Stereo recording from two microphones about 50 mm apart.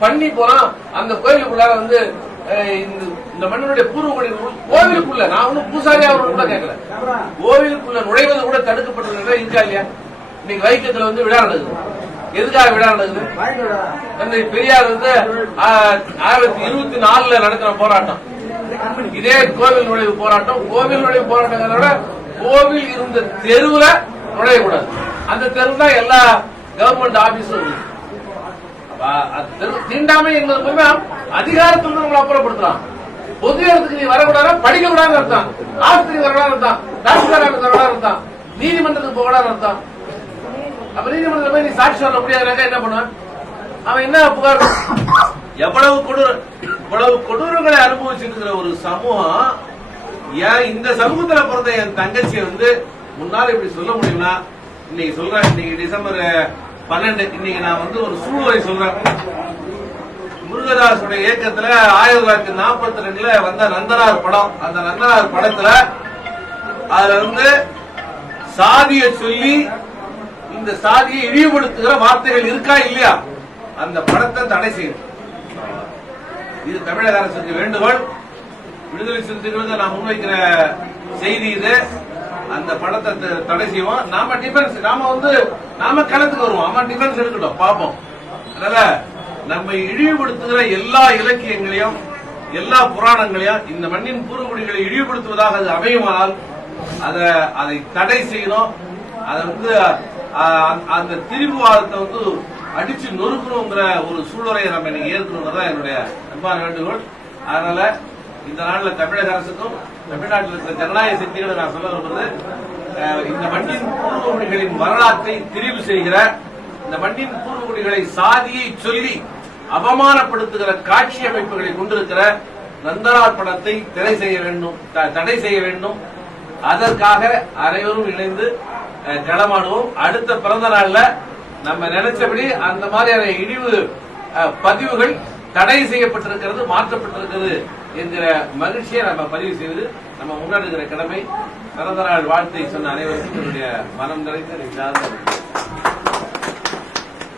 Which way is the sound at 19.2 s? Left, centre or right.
Centre.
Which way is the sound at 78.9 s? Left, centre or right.
Centre.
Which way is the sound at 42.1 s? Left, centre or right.
Centre.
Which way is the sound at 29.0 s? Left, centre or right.
Centre.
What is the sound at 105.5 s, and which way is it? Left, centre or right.
A man's voice, centre.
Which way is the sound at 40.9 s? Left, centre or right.
Centre.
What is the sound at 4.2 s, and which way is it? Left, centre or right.
A man's voice, centre.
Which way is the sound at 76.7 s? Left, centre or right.
Centre.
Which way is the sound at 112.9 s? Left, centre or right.
Centre.